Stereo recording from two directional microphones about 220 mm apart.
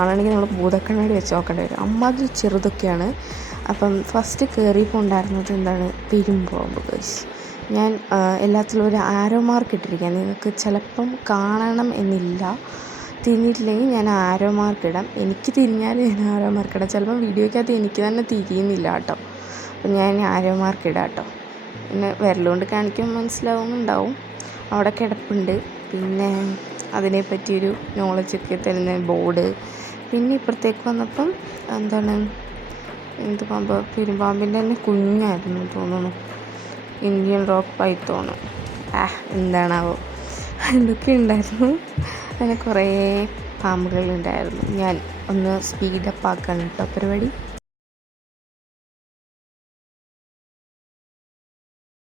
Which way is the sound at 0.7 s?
15° right (ahead or behind).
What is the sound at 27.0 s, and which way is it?
Speech, 10° right (ahead or behind).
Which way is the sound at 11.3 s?
Centre (ahead or behind).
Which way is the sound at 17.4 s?
10° right (ahead or behind).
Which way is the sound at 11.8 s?
10° right (ahead or behind).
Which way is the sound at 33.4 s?
15° right (ahead or behind).